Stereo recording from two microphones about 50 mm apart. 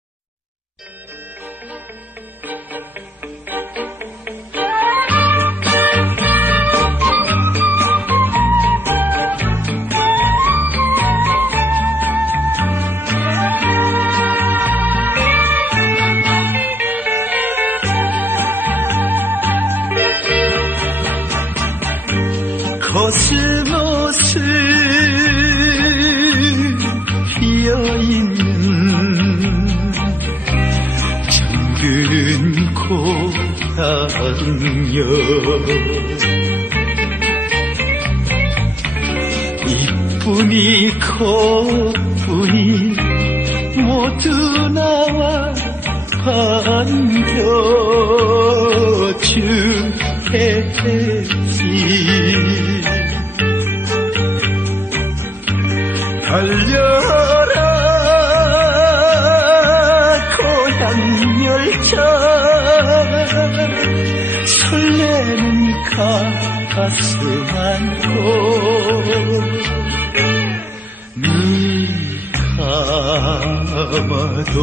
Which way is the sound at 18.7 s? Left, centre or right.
Right.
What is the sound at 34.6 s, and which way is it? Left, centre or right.
Music, right.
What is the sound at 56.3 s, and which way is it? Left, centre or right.
Music, right.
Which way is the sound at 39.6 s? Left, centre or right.
Right.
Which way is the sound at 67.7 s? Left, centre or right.
Right.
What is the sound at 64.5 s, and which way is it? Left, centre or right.
Music, right.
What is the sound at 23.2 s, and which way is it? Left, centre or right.
Music, right.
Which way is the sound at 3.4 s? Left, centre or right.
Right.